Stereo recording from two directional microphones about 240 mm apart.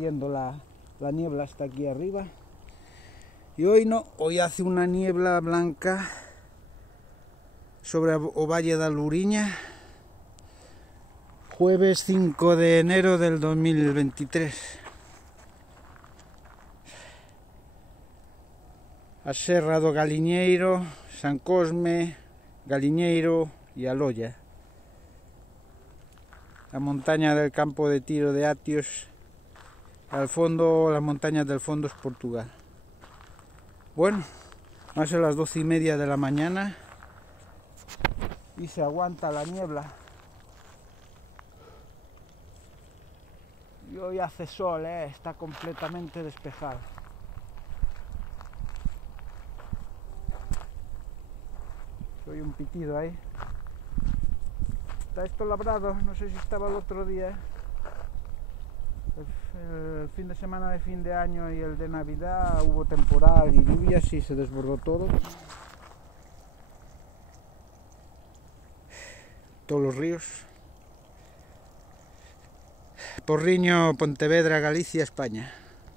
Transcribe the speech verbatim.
Viendo la, la niebla hasta aquí arriba. Y hoy no, hoy hace una niebla blanca sobre o Valle da Luriña. Jueves cinco de enero del dos mil veintitrés. A Serra do Galiñeiro, San Cosme, Galiñeiro y Aloia. La montaña del campo de tiro de Atios. Al fondo, las montañas del fondo es Portugal. Bueno, van a ser las doce y media de la mañana y se aguanta la niebla. Y hoy hace sol, ¿eh? Está completamente despejado. Soy un pitido ahí. Está esto labrado, no sé si estaba el otro día. El fin de semana de fin de año y el de Navidad hubo temporal y lluvias y se desbordó todo. Todos los ríos. Porriño, Pontevedra, Galicia, España.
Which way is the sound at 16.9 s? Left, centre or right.
Centre.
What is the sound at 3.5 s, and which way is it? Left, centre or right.
Speech, left.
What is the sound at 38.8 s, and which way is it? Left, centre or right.
Speech, left.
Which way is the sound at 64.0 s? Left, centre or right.
Left.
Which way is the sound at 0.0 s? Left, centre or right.
Left.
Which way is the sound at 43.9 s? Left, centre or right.
Centre.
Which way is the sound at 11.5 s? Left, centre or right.
Centre.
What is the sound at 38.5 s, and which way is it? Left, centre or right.
Speech, left.